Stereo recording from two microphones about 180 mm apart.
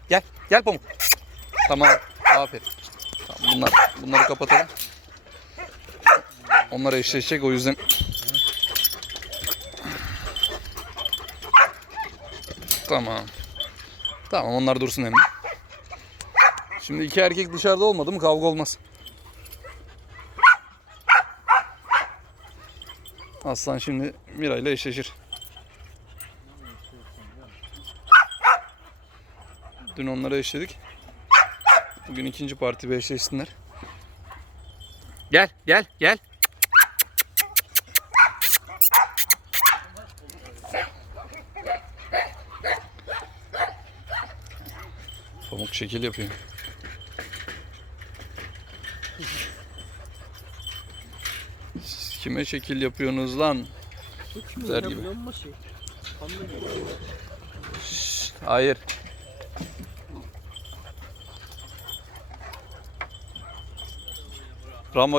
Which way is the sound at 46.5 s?
60° right (ahead or behind).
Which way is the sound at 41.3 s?
55° right (ahead or behind).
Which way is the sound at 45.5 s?
Centre (ahead or behind).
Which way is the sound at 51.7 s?
5° right (ahead or behind).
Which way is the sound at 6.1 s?
65° left (ahead or behind).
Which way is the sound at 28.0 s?
20° left (ahead or behind).